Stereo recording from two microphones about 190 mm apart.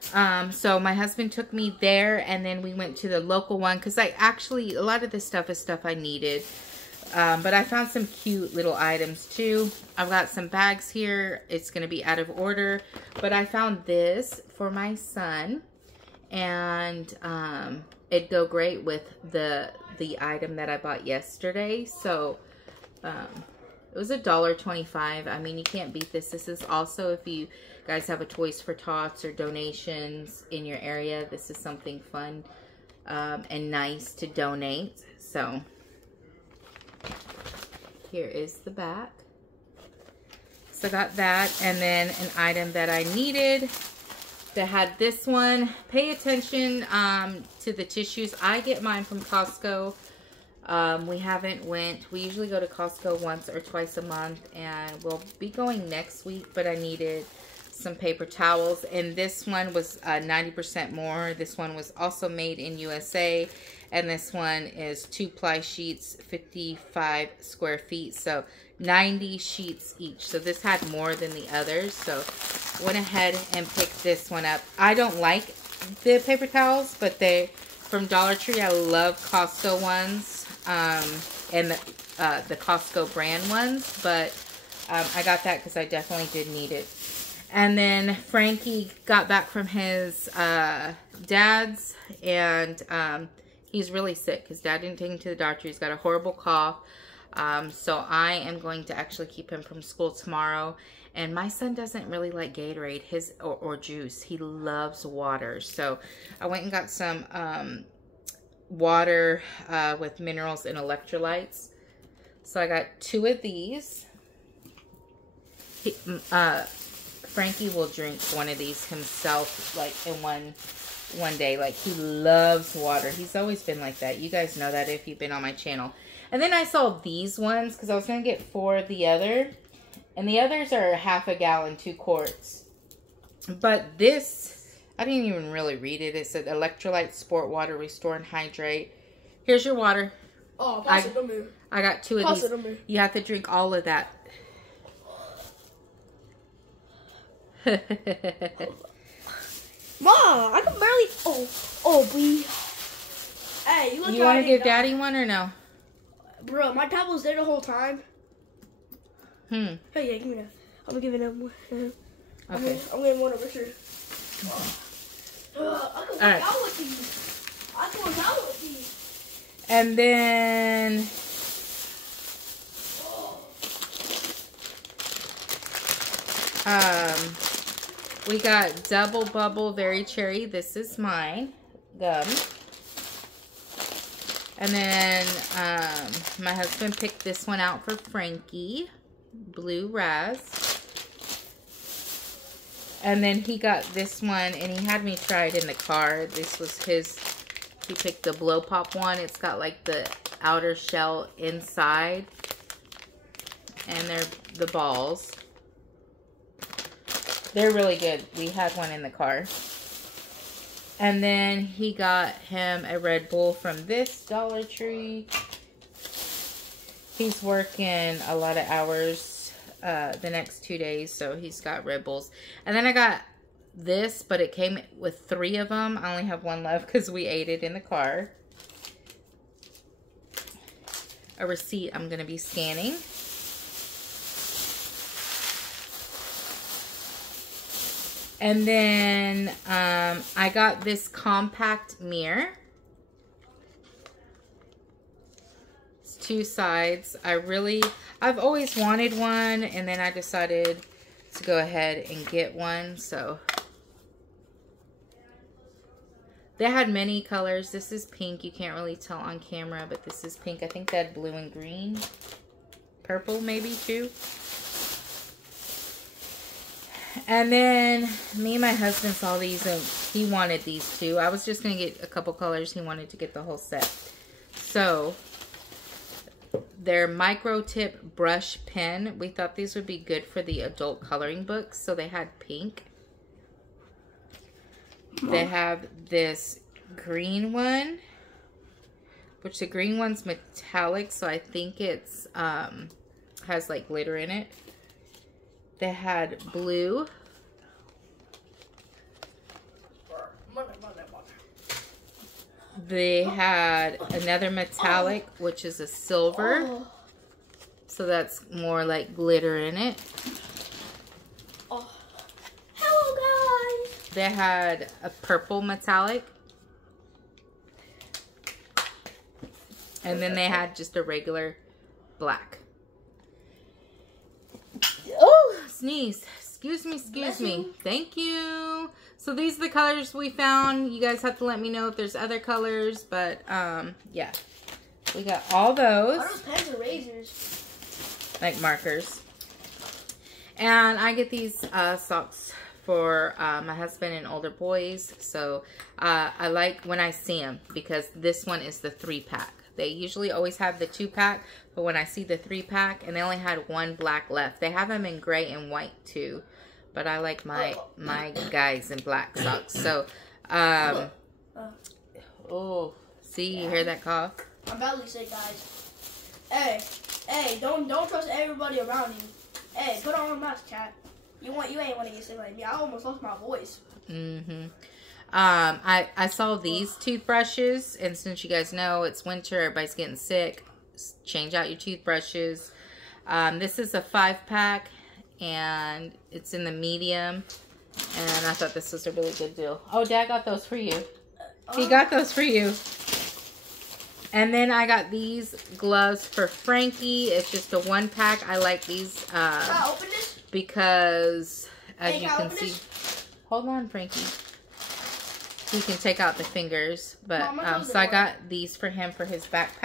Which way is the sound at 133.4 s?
10° right (ahead or behind).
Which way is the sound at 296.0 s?
5° left (ahead or behind).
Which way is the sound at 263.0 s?
Centre (ahead or behind).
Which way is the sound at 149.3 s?
55° right (ahead or behind).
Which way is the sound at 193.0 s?
5° left (ahead or behind).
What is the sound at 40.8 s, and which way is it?
Speech, 5° left (ahead or behind).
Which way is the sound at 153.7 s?
45° left (ahead or behind).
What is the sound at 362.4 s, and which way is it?
A woman's voice, 5° left (ahead or behind).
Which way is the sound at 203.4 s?
5° left (ahead or behind).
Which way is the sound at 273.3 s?
10° left (ahead or behind).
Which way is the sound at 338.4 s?
10° left (ahead or behind).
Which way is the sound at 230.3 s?
35° left (ahead or behind).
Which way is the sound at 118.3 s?
Centre (ahead or behind).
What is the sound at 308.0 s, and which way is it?
Speech, centre (ahead or behind).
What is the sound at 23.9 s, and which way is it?
Speech, 5° left (ahead or behind).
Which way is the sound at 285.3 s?
5° right (ahead or behind).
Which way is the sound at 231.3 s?
Centre (ahead or behind).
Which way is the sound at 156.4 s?
50° left (ahead or behind).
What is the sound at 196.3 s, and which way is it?
Speech, 15° left (ahead or behind).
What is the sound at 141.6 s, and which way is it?
A woman's voice, 5° left (ahead or behind).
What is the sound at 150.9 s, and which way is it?
A woman's voice, 15° right (ahead or behind).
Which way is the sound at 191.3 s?
30° left (ahead or behind).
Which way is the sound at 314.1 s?
Centre (ahead or behind).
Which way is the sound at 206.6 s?
10° left (ahead or behind).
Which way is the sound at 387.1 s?
Centre (ahead or behind).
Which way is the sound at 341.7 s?
10° right (ahead or behind).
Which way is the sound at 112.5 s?
Centre (ahead or behind).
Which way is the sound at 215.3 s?
35° left (ahead or behind).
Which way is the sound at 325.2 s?
20° left (ahead or behind).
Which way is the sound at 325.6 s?
Centre (ahead or behind).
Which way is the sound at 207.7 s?
5° left (ahead or behind).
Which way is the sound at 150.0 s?
40° right (ahead or behind).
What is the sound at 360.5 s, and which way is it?
A woman's voice, 5° right (ahead or behind).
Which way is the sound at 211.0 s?
10° left (ahead or behind).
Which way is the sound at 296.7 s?
5° right (ahead or behind).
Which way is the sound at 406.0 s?
5° left (ahead or behind).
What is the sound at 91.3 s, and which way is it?
Speech, 5° right (ahead or behind).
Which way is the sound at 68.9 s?
5° right (ahead or behind).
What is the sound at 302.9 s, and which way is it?
Speech, centre (ahead or behind).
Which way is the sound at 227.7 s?
5° left (ahead or behind).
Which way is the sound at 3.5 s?
Centre (ahead or behind).